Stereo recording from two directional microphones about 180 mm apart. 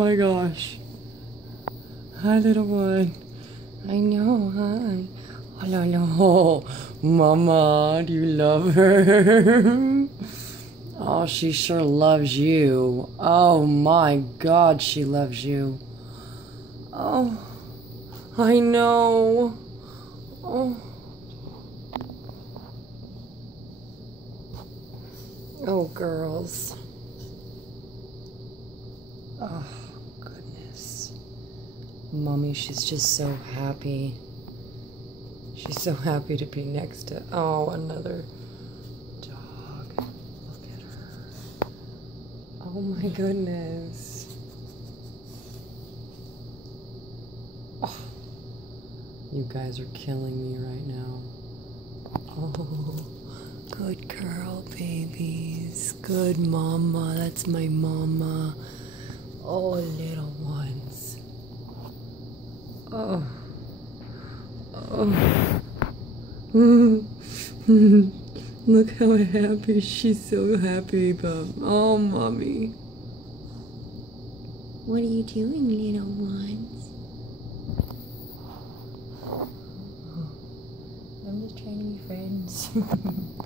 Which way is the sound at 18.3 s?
10° right (ahead or behind).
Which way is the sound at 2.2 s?
30° right (ahead or behind).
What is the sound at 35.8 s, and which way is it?
Speech, 25° right (ahead or behind).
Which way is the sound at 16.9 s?
30° right (ahead or behind).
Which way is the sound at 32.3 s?
25° right (ahead or behind).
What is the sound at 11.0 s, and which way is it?
Speech, 30° right (ahead or behind).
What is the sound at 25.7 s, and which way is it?
Speech, 25° right (ahead or behind).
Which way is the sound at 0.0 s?
25° right (ahead or behind).